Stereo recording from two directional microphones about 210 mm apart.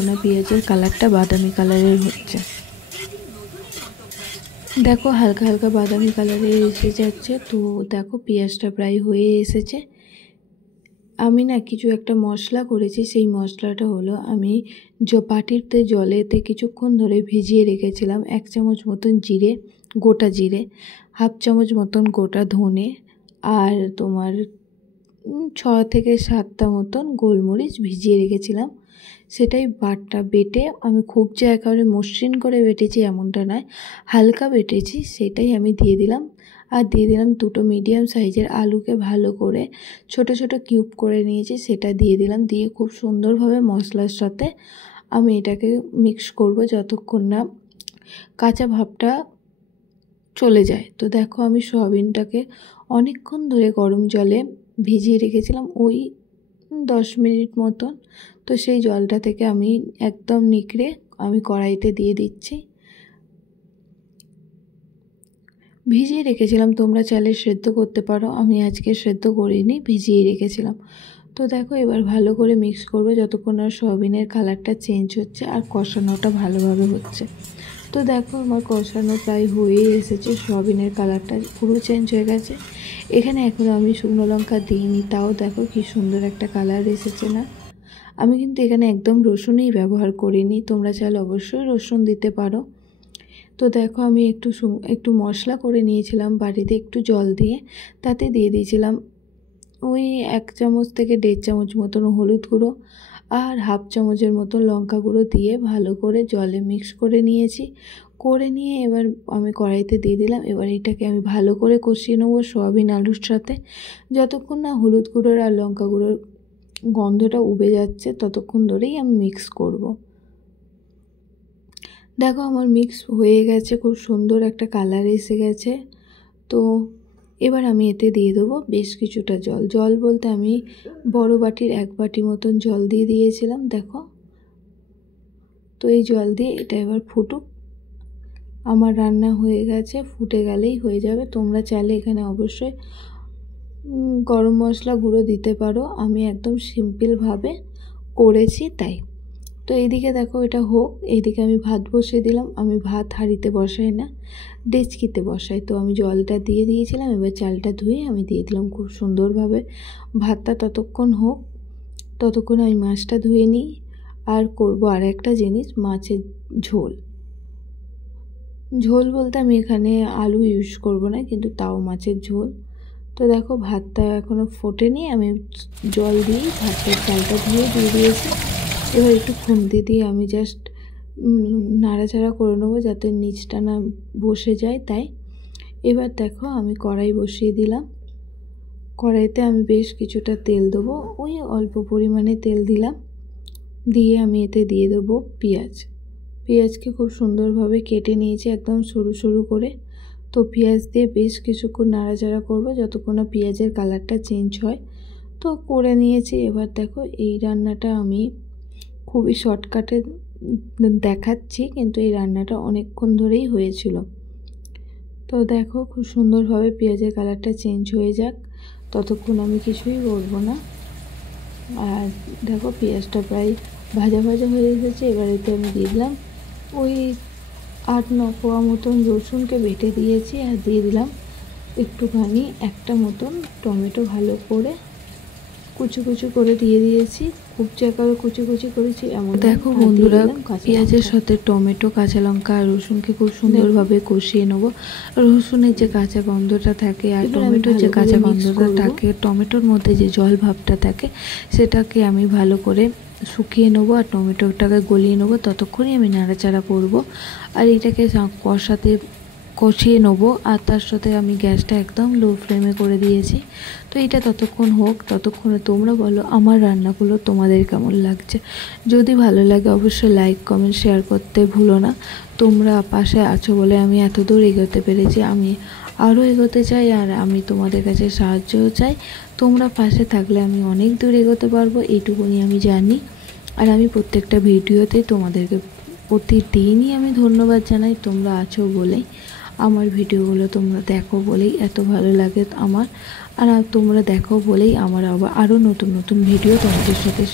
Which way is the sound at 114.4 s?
25° left (ahead or behind).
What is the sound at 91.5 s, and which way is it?
Speech, 30° left (ahead or behind).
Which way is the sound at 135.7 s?
25° left (ahead or behind).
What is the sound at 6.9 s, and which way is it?
Speech, 35° left (ahead or behind).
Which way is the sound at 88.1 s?
30° left (ahead or behind).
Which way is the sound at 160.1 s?
35° left (ahead or behind).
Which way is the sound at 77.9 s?
30° left (ahead or behind).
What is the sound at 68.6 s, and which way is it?
A woman's voice, 40° left (ahead or behind).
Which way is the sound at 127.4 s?
35° left (ahead or behind).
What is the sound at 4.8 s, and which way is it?
Speech, 40° left (ahead or behind).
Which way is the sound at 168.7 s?
25° left (ahead or behind).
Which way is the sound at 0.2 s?
40° left (ahead or behind).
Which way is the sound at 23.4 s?
35° left (ahead or behind).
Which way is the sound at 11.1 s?
30° left (ahead or behind).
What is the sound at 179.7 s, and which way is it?
A woman's voice, 30° left (ahead or behind).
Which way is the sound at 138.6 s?
25° left (ahead or behind).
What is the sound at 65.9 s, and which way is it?
Speech, 35° left (ahead or behind).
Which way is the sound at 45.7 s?
30° left (ahead or behind).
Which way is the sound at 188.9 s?
30° left (ahead or behind).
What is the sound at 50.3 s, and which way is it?
Speech, 40° left (ahead or behind).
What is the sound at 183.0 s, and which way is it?
Speech, 25° left (ahead or behind).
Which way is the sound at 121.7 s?
30° left (ahead or behind).